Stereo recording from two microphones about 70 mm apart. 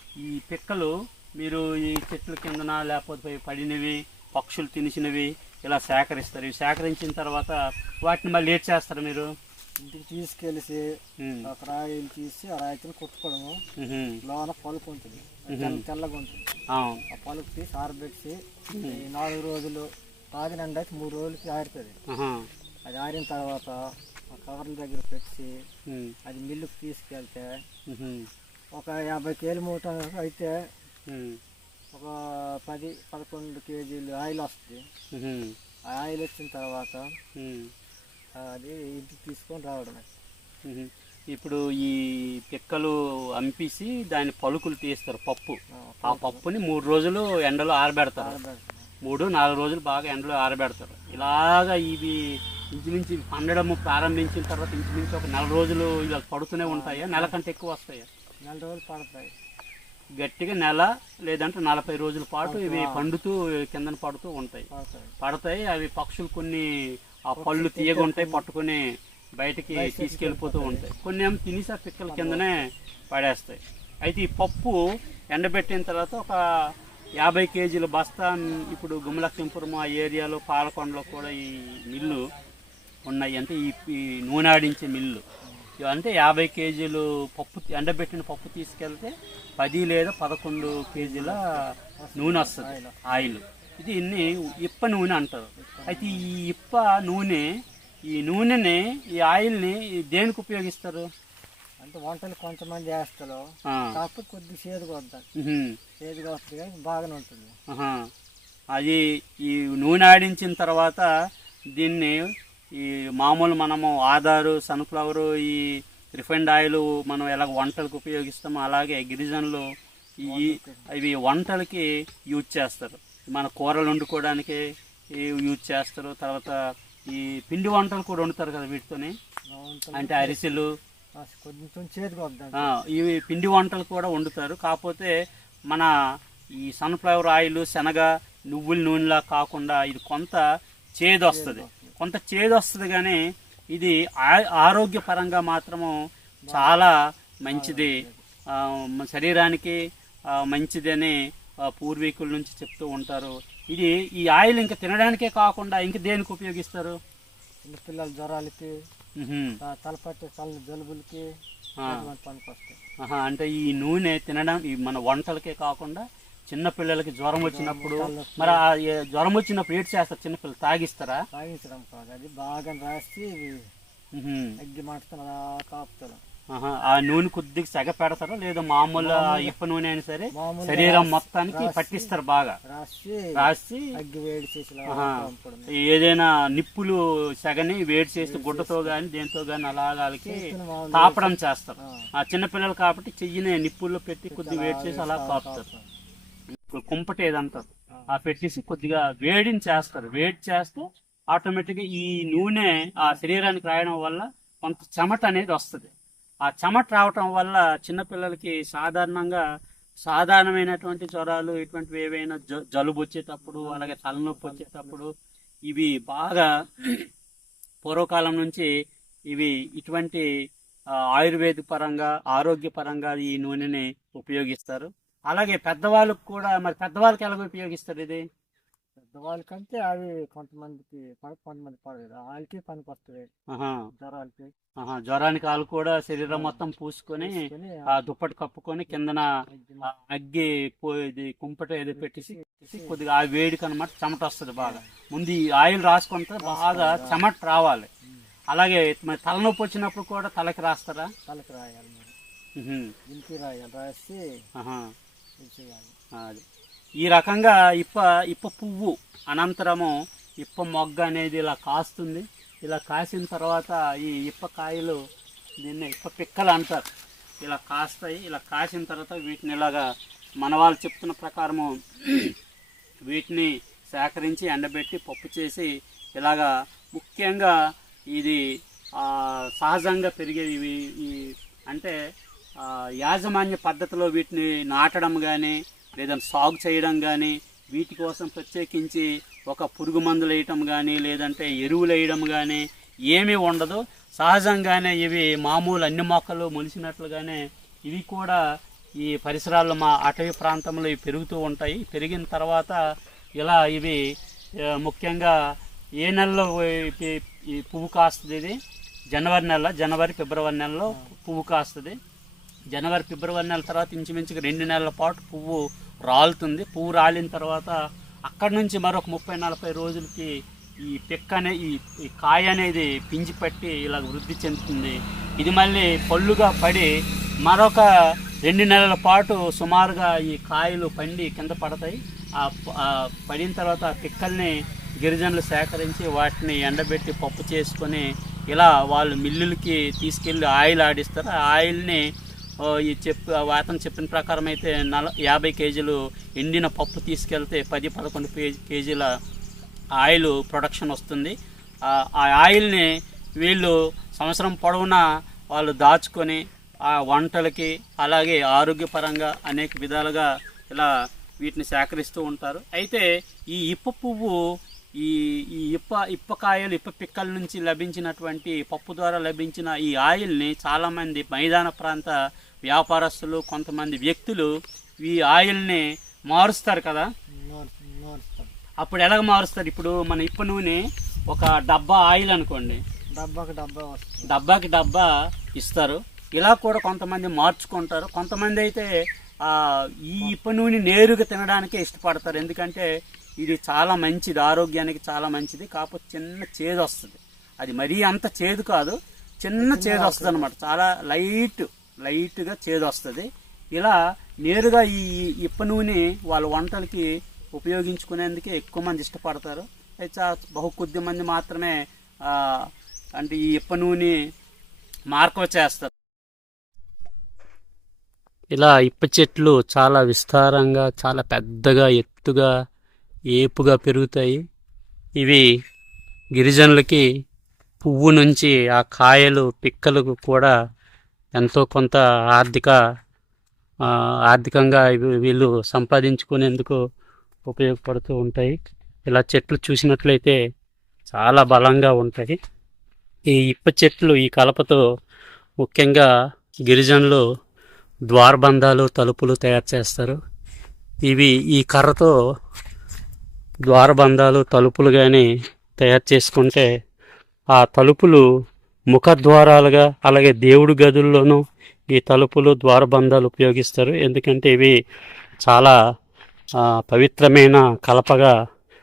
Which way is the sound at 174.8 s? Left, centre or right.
Left.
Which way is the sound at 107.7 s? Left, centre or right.
Right.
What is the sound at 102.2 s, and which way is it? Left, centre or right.
Speech, left.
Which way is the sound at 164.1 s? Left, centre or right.
Right.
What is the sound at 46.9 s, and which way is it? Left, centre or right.
Speech, centre.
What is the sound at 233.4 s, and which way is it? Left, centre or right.
Speech, right.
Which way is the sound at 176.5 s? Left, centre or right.
Right.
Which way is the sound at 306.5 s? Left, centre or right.
Centre.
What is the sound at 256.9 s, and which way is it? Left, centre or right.
Speech, right.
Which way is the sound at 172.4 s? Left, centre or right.
Left.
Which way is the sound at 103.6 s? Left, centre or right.
Right.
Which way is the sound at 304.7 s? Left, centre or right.
Centre.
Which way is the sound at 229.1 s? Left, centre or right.
Left.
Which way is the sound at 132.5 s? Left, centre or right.
Centre.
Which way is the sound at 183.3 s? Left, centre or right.
Right.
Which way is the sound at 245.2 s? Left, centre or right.
Right.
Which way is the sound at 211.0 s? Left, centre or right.
Centre.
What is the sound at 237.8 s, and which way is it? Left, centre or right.
Speech, right.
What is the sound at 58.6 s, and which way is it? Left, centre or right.
Speech, centre.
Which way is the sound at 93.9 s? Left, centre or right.
Right.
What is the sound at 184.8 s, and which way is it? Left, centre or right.
Speech, right.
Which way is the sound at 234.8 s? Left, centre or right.
Right.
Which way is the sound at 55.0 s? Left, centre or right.
Centre.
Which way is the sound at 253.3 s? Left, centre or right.
Left.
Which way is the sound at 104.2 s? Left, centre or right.
Centre.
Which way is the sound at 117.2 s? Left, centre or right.
Right.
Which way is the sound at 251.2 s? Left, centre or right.
Left.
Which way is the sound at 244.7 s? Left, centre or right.
Centre.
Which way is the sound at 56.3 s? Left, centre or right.
Right.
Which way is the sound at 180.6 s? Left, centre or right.
Right.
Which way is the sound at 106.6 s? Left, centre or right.
Centre.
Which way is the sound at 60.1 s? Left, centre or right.
Right.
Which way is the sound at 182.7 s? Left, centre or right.
Left.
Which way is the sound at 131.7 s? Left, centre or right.
Left.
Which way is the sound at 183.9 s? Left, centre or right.
Left.